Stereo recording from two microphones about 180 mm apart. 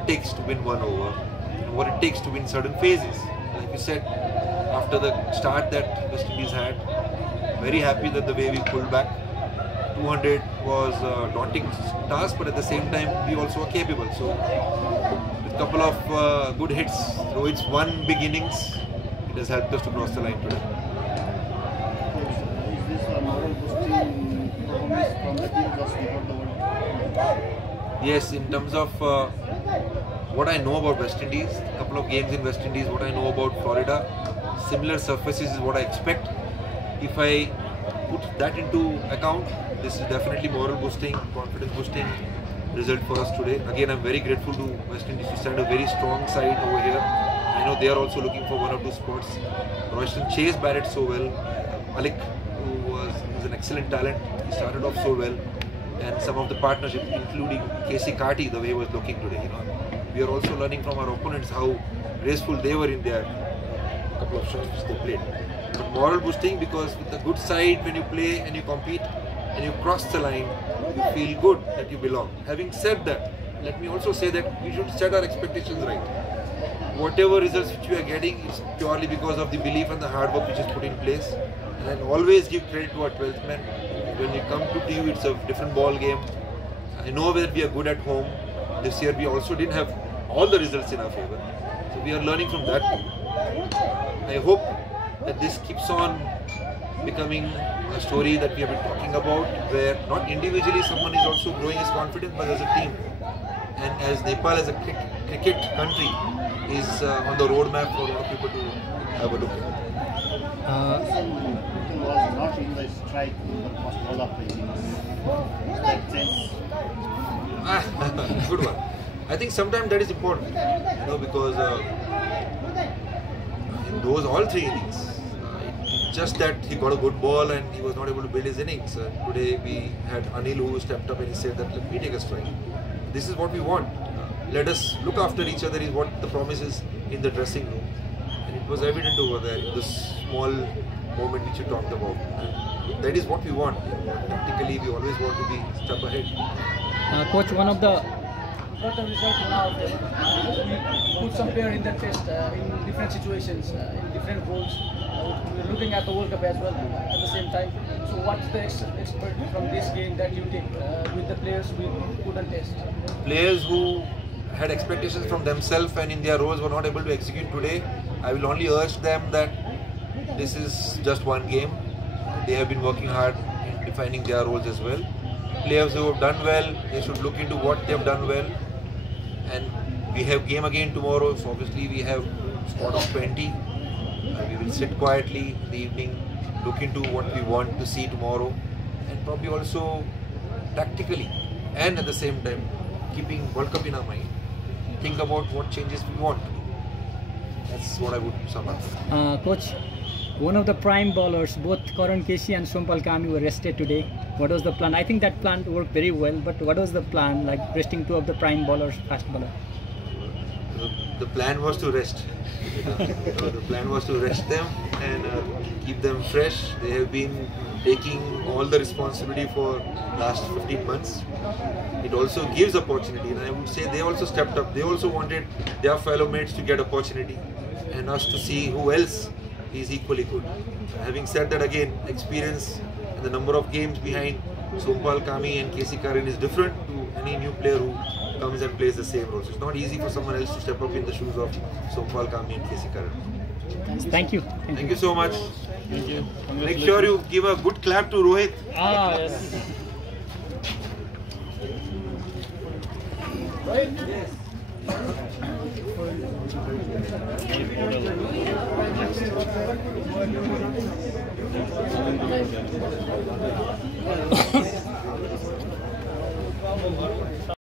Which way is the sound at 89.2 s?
5° right (ahead or behind).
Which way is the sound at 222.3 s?
5° right (ahead or behind).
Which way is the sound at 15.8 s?
5° right (ahead or behind).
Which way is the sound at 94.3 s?
10° right (ahead or behind).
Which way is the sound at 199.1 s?
50° left (ahead or behind).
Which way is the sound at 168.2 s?
5° right (ahead or behind).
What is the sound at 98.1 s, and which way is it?
Speech, 5° right (ahead or behind).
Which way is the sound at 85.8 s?
5° right (ahead or behind).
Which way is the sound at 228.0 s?
5° right (ahead or behind).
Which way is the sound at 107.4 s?
5° right (ahead or behind).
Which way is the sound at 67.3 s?
5° right (ahead or behind).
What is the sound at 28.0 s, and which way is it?
Speech, 5° right (ahead or behind).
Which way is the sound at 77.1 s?
5° right (ahead or behind).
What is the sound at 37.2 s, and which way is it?
A man's voice, 5° right (ahead or behind).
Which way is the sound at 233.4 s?
5° right (ahead or behind).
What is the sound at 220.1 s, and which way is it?
Speech, centre (ahead or behind).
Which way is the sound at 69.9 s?
Centre (ahead or behind).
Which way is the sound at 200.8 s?
50° left (ahead or behind).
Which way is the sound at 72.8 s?
5° right (ahead or behind).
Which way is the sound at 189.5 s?
5° right (ahead or behind).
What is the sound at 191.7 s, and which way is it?
Speech, 5° right (ahead or behind).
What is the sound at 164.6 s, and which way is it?
Speech, 10° right (ahead or behind).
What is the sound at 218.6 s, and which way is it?
Speech, 5° right (ahead or behind).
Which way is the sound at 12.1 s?
5° right (ahead or behind).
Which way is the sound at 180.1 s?
5° right (ahead or behind).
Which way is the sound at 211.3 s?
5° right (ahead or behind).